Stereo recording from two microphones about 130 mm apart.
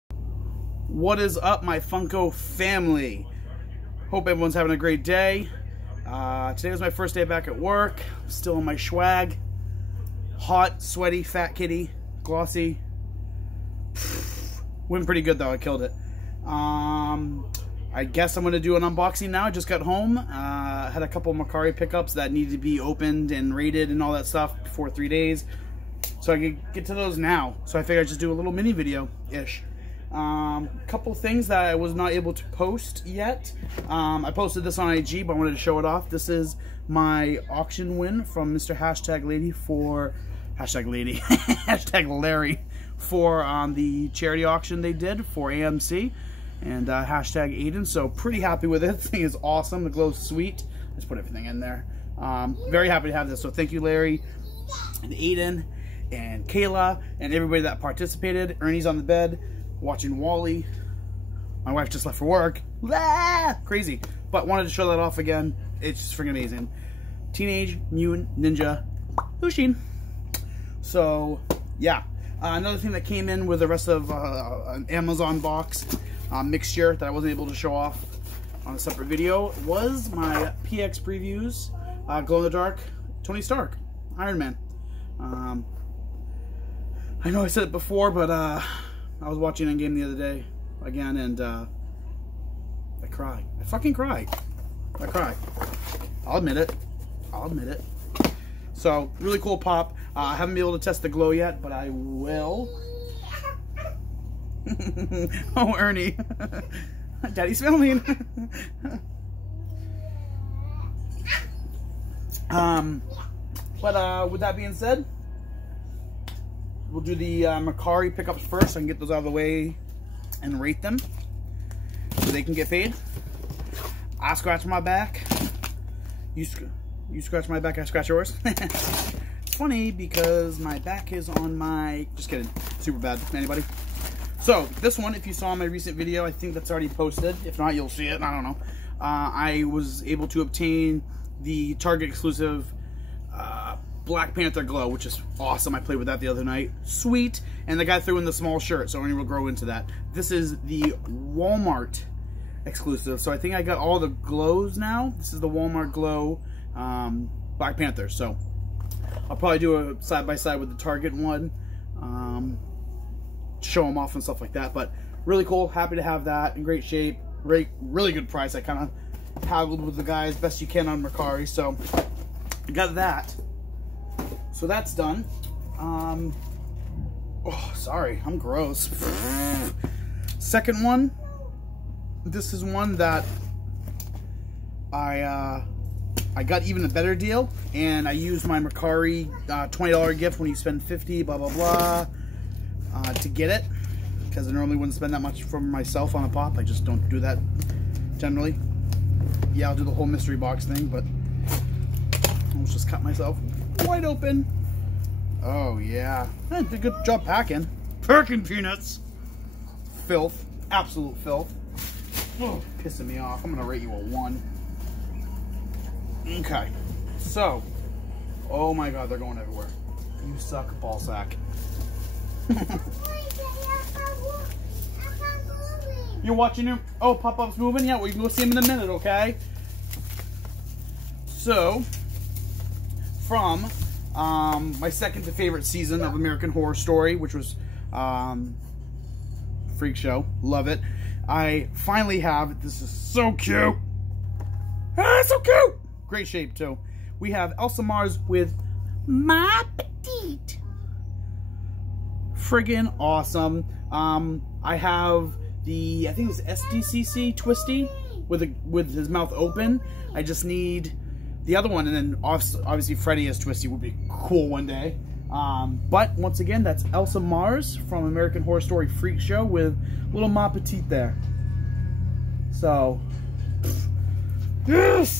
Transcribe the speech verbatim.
What is up, my Funko family? Hope everyone's having a great day. Uh, today was my first day back at work. Still in my swag. Hot, sweaty, fat kitty, glossy. Went pretty good though, I killed it. Um, I guess I'm going to do an unboxing now. I just got home. Uh, had a couple Mercari pickups that needed to be opened and rated and all that stuff before three days. So I could get to those now. So I figured I'd just do a little mini video-ish. Um, couple things that I was not able to post yet. Um, I posted this on I G, but I wanted to show it off. This is my auction win from Mister Hashtag Lady for... Hashtag Lady. Hashtag Larry. For um, the charity auction they did for A M C. And uh, hashtag Aiden. So pretty happy with it. This thing is awesome. The glow's sweet. Let's put everything in there. Um, very happy to have this. So thank you, Larry and Aiden and Kayla and everybody that participated. Ernie's on the bed watching Wally. My wife just left for work. Ah, crazy. But wanted to show that off again. It's just freaking amazing. Teenage Mutant Ninja Usheen. So, yeah. Uh, another thing that came in with the rest of uh, an Amazon box uh, mixture that I wasn't able to show off on a separate video was my P X Previews uh, glow-in-the-dark Tony Stark Iron Man. Um, I know I said it before, but uh, I was watching Endgame the other day again, and uh, I cried. I fucking cried. I cried. I'll admit it. I'll admit it. So, really cool pop. Uh, I haven't been able to test the glow yet, but I will. Oh, Ernie. Daddy's filming. um, but uh, with that being said, we'll do the uh, Mercari pickups first. I can get those out of the way and rate them so they can get paid. I scratch my back. You, sc you scratch my back, I scratch yours. It's funny because my back is on my... Just kidding. Super bad. Anybody? So, this one, if you saw my recent video, I think that's already posted. If not, you'll see it. I don't know. Uh, I was able to obtain the Target exclusive uh, Black Panther glow, which is awesome. I played with that the other night. Sweet. And the guy threw in the small shirt, so Ernie will grow into that. This is the Walmart exclusive. So I think I got all the glows now. This is the Walmart glow um, Black Panther. So I'll probably do a side-by-side with the Target one. Um, show them off and stuff like that. But really cool. Happy to have that. In great shape. Great, really good price. I kind of haggled with the guys best you can on Mercari. So I got that. So that's done. Um, oh, sorry. I'm gross. Second one. This is one that I uh, I got even a better deal, and I used my Mercari uh, twenty dollar gift when you spend fifty, blah blah blah, uh, to get it, because I normally wouldn't spend that much for myself on a pop. I just don't do that generally. Yeah, I'll do the whole mystery box thing, but I almost just cut myself wide open. Oh yeah, eh, did a good job packing. Packing peanuts. Filth, absolute filth. Oh, pissing me off. I'm gonna rate you a one. Okay, so, oh my god, they're going everywhere. You suck, ball sack. You're watching him? Oh, Pop-Up's moving? Yeah, well, you can go see him in a minute, okay? So, from um, my second to favorite season of American Horror Story, which was um, Freak Show, love it. I finally have, this is so cute. Ah, so cute. Great shape too. We have Elsa Mars with Ma Petite. Friggin' awesome. Um, I have the, I think it's S D C C Twisty with a, with his mouth open. I just need the other one, and then obviously Freddy as Twisty would be cool one day. Um, but once again, that's Elsa Mars from American Horror Story Freak Show with little Ma Petite there. So, yes!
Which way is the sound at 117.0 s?
10° left (ahead or behind).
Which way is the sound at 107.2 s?
10° right (ahead or behind).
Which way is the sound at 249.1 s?
15° right (ahead or behind).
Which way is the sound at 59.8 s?
10° right (ahead or behind).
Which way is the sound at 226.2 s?
15° right (ahead or behind).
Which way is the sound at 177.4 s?
5° left (ahead or behind).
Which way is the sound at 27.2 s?
5° right (ahead or behind).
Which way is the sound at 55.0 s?
40° right (ahead or behind).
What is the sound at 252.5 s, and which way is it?
Speech, 5° right (ahead or behind).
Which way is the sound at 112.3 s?
25° right (ahead or behind).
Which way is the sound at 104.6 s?
25° left (ahead or behind).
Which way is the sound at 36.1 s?
30° left (ahead or behind).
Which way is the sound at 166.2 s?
30° right (ahead or behind).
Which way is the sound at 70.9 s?
25° left (ahead or behind).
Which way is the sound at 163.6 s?
5° right (ahead or behind).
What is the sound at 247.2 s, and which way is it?
Speech, 10° left (ahead or behind).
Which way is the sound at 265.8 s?
5° left (ahead or behind).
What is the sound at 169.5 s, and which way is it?
Speech, 15° left (ahead or behind).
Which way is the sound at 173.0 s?
15° right (ahead or behind).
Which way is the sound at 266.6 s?
15° right (ahead or behind).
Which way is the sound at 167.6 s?
Centre (ahead or behind).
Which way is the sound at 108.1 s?
15° left (ahead or behind).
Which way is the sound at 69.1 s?
5° right (ahead or behind).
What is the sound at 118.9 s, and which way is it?
Speech, centre (ahead or behind).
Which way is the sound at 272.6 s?
15° right (ahead or behind).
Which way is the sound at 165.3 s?
30° right (ahead or behind).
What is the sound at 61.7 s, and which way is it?
Speech, 5° left (ahead or behind).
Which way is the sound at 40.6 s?
Centre (ahead or behind).